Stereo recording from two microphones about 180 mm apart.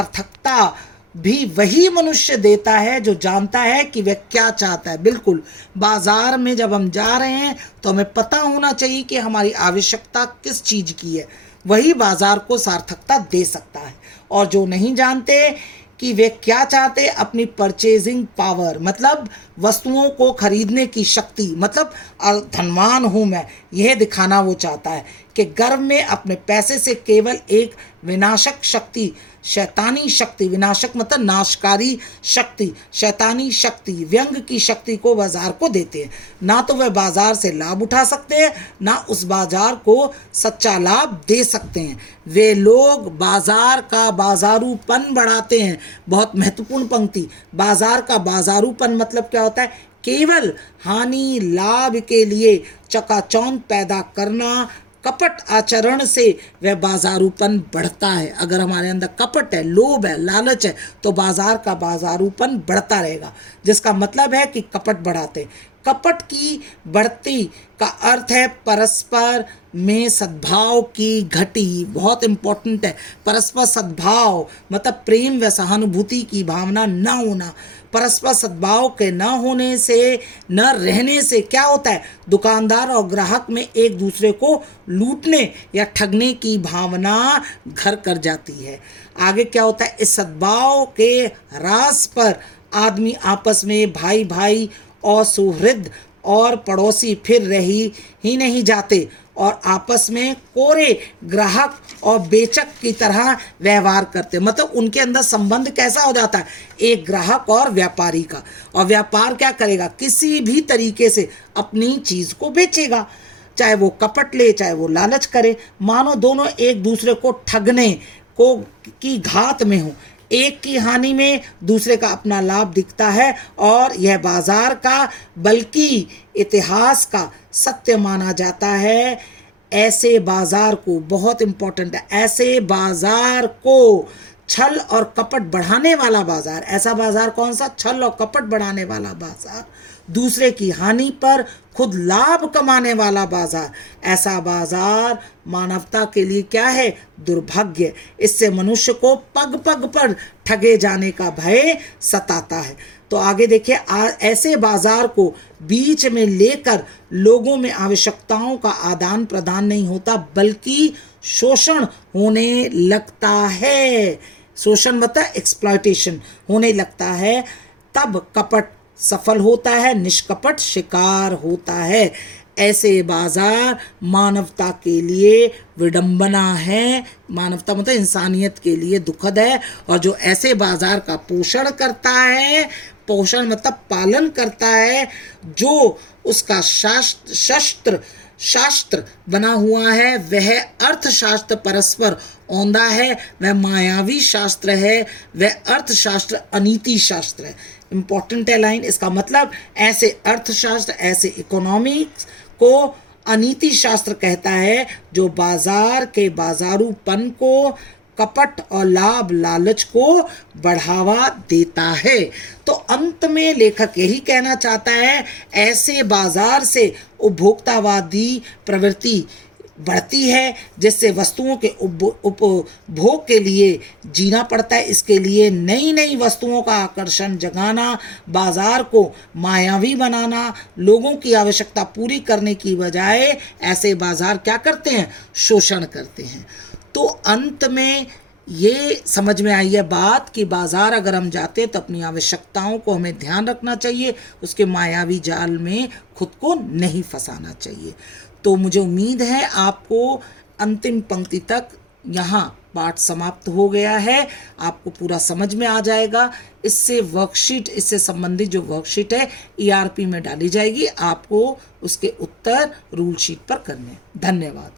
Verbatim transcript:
सार्थकता भी वही मनुष्य देता है जो जानता है कि वह क्या चाहता है। बिल्कुल, बाजार में जब हम जा रहे हैं तो हमें पता होना चाहिए कि हमारी आवश्यकता किस चीज़ की है, वही बाजार को सार्थकता दे सकता है। और जो नहीं जानते कि वे क्या चाहते, अपनी परचेजिंग पावर मतलब वस्तुओं को खरीदने की शक्ति, मतलब धनवान हूँ मैं, यह दिखाना वो चाहता है कि गर्व में अपने पैसे से केवल एक विनाशक शक्ति, शैतानी शक्ति, विनाशक मतलब नाशकारी शक्ति, शैतानी शक्ति, व्यंग की शक्ति को बाजार को देते हैं। ना तो वह बाजार से लाभ उठा सकते हैं, ना उस बाजार को सच्चा लाभ दे सकते हैं। वे लोग बाजार का बाजारूपन बढ़ाते हैं। बहुत महत्वपूर्ण पंक्ति, बाजार का बाजारूपन मतलब क्या होता है? केवल हानि लाभ के लिए चकाचौंध पैदा करना। कपट आचरण से वह बाजारूपन बढ़ता है। अगर हमारे अंदर कपट है, लोभ है, लालच है, तो बाजार का बाजारूपन बढ़ता रहेगा, जिसका मतलब है कि कपट बढ़ाते। कपट की बढ़ती का अर्थ है परस्पर में सद्भाव की घटी। बहुत इंपॉर्टेंट है, परस्पर सद्भाव मतलब प्रेम व सहानुभूति की भावना ना होना। परस्पर सद्भाव के न होने से, न रहने से क्या होता है? दुकानदार और ग्राहक में एक दूसरे को लूटने या ठगने की भावना घर कर जाती है। आगे क्या होता है? इस सद्भाव के ह्रास पर आदमी आपस में भाई भाई और सुहृद और पड़ोसी फिर रही ही नहीं जाते और आपस में कोरे ग्राहक और बेचक की तरह व्यवहार करते। मतलब उनके अंदर संबंध कैसा हो जाता है? एक ग्राहक और व्यापारी का। और व्यापार क्या करेगा? किसी भी तरीके से अपनी चीज़ को बेचेगा, चाहे वो कपट ले, चाहे वो लालच करे। मानो दोनों एक दूसरे को ठगने को की घात में हो, एक की हानि में दूसरे का अपना लाभ दिखता है। और यह बाजार का बल्कि इतिहास का सत्य माना जाता है। ऐसे बाजार को, बहुत इम्पोर्टेंट है, ऐसे बाजार को छल और कपट बढ़ाने वाला बाजार, ऐसा बाजार कौन सा? छल और कपट बढ़ाने वाला बाजार, दूसरे की हानि पर खुद लाभ कमाने वाला बाजार, ऐसा बाजार मानवता के लिए क्या है? दुर्भाग्य। इससे मनुष्य को पग पग पर ठगे जाने का भय सताता है। तो आगे देखिए, ऐसे बाजार को बीच में लेकर लोगों में आवश्यकताओं का आदान प्रदान नहीं होता, बल्कि शोषण होने लगता है। शोषण मतलब एक्सप्लॉयटेशन होने लगता है। तब कपट सफल होता है, निष्कपट शिकार होता है। ऐसे बाजार मानवता के लिए विडंबना है। मानवता मतलब इंसानियत के लिए दुखद है। और जो ऐसे बाजार का पोषण करता है, पोषण मतलब पालन करता है, जो उसका शास्त्र शस्त्र शास्त्र बना हुआ है, वह अर्थशास्त्र परस्पर औंधा है, वह मायावी शास्त्र है, वह अर्थशास्त्र अनीति शास्त्र है। इम्पॉर्टेंट है लाइन। इसका मतलब ऐसे अर्थशास्त्र, ऐसे इकोनॉमिक्स को अनीति शास्त्र कहता है, जो बाजार के बाजारूपन को, कपट और लाभ लालच को बढ़ावा देता है। तो अंत में लेखक यही कहना चाहता है, ऐसे बाजार से उपभोक्तावादी प्रवृत्ति बढ़ती है, जिससे वस्तुओं के उपभोग के लिए जीना पड़ता है। इसके लिए नई नई वस्तुओं का आकर्षण जगाना, बाजार को मायावी बनाना, लोगों की आवश्यकता पूरी करने की बजाय ऐसे बाजार क्या करते हैं? शोषण करते हैं। तो अंत में ये समझ में आई है बात कि बाजार अगर हम जाते तो अपनी आवश्यकताओं को हमें ध्यान रखना चाहिए, उसके मायावी जाल में खुद को नहीं फंसाना चाहिए। तो मुझे उम्मीद है आपको अंतिम पंक्ति तक यहाँ पाठ समाप्त हो गया है, आपको पूरा समझ में आ जाएगा। इससे वर्कशीट, इससे संबंधित जो वर्कशीट है ईआरपी में डाली जाएगी, आपको उसके उत्तर रूल शीट पर करने। धन्यवाद।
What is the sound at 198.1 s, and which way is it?
Speech, 60° left (ahead or behind).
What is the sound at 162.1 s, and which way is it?
Speech, 60° left (ahead or behind).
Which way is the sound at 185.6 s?
55° left (ahead or behind).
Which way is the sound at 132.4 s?
65° left (ahead or behind).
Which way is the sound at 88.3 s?
60° left (ahead or behind).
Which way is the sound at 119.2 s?
60° left (ahead or behind).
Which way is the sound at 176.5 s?
60° left (ahead or behind).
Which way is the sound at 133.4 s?
30° left (ahead or behind).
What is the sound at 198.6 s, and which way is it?
A woman's voice, 55° left (ahead or behind).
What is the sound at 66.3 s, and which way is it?
Speech, 60° left (ahead or behind).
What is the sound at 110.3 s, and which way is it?
Speech, 65° left (ahead or behind).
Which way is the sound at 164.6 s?
55° left (ahead or behind).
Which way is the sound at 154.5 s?
55° left (ahead or behind).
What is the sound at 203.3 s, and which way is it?
Speech, 55° left (ahead or behind).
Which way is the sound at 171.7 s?
60° left (ahead or behind).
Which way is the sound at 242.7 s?
60° left (ahead or behind).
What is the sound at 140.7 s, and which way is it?
A woman's voice, 55° left (ahead or behind).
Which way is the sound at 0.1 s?
60° left (ahead or behind).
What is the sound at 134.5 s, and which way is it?
A woman's voice, 60° left (ahead or behind).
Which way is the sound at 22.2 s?
60° left (ahead or behind).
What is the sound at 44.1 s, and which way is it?
Speech, 55° left (ahead or behind).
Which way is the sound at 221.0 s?
60° left (ahead or behind).